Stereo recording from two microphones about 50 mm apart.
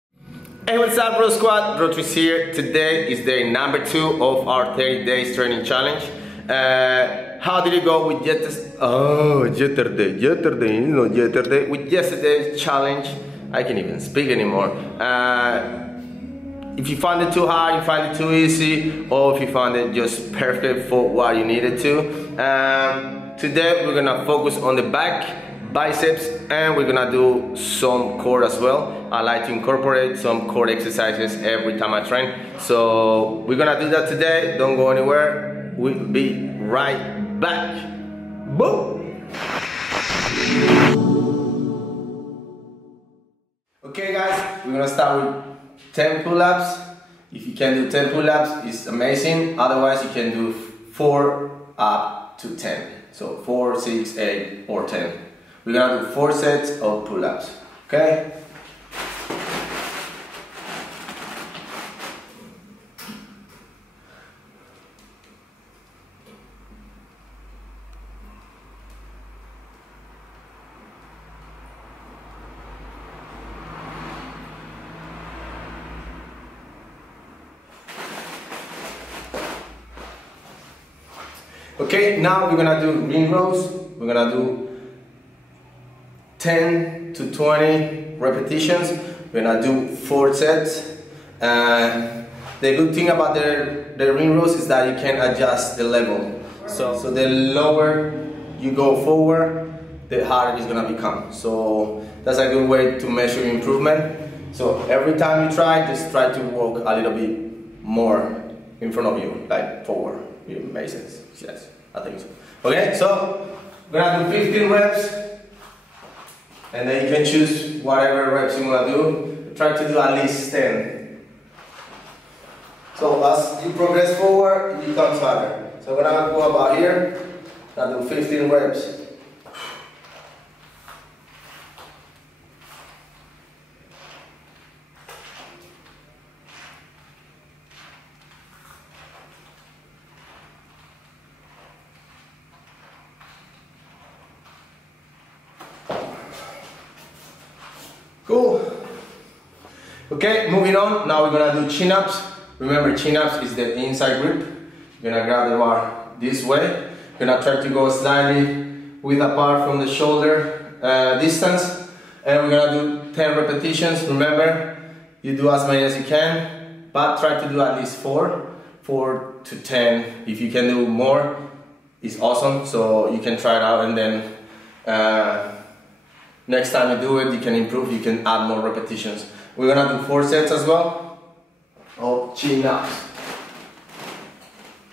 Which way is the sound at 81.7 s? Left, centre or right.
Centre.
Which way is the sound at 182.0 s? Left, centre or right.
Right.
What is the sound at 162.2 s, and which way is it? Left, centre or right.
A man's voice, centre.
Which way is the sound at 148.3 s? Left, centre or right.
Centre.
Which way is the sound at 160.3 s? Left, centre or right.
Centre.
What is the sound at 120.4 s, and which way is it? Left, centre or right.
A man's voice, centre.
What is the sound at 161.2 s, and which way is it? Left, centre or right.
Speech, centre.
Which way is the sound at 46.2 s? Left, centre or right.
Centre.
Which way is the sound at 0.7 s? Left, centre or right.
Centre.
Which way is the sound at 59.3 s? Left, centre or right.
Centre.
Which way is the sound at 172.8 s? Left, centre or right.
Centre.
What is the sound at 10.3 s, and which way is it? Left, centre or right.
A man's voice, centre.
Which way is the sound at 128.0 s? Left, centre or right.
Centre.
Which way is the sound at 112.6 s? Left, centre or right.
Centre.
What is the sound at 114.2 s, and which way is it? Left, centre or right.
Speech, centre.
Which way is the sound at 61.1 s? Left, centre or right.
Centre.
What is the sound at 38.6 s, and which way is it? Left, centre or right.
A man's voice, centre.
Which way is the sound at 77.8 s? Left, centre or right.
Centre.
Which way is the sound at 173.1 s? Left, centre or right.
Centre.